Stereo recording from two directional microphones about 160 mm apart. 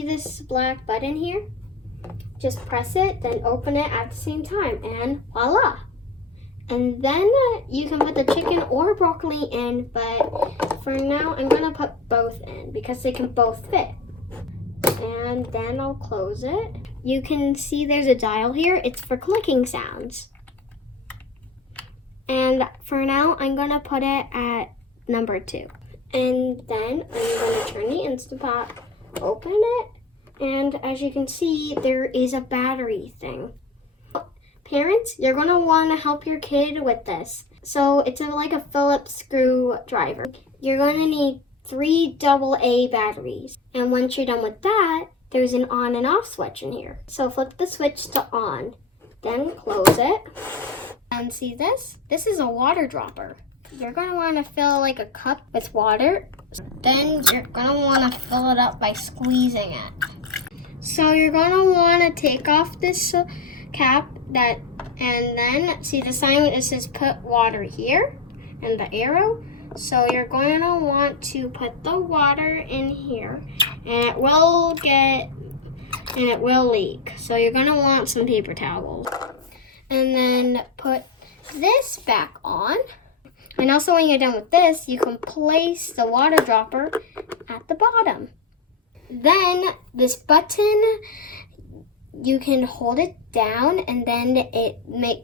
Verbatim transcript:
this black button here? Just press it, then open it at the same time, and voila! And then you can put the chicken or broccoli in, but for now I'm gonna put both in because they can both fit. And then I'll close it. You can see there's a dial here. It's for clicking sounds. And for now, I'm gonna put it at number two. And then I'm gonna turn the Instapot, open it, and as you can see, there is a battery thing. Parents, you're gonna wanna help your kid with this. So it's a, like a Phillips screwdriver. You're gonna need three double A batteries. And once you're done with that, there's an on and off switch in here. So flip the switch to on, then close it. And see this? This is a water dropper. You're gonna wanna fill like a cup with water. Then you're gonna wanna fill it up by squeezing it. So you're gonna wanna take off this cap that, and then see the sign that says put water here and the arrow. So you're going to want to put the water in here, and it will get, and it will leak. So you're going to want some paper towels. And then put this back on. And also when you're done with this, you can place the water dropper at the bottom. Then this button, you can hold it down and then it make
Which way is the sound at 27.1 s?
5° left (ahead or behind).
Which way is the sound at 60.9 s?
60° left (ahead or behind).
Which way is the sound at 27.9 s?
40° left (ahead or behind).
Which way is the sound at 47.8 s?
40° left (ahead or behind).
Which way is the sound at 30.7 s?
35° left (ahead or behind).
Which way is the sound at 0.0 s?
40° left (ahead or behind).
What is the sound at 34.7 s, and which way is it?
A woman's voice, 40° left (ahead or behind).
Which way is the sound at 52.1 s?
65° left (ahead or behind).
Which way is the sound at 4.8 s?
40° left (ahead or behind).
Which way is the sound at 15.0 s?
40° left (ahead or behind).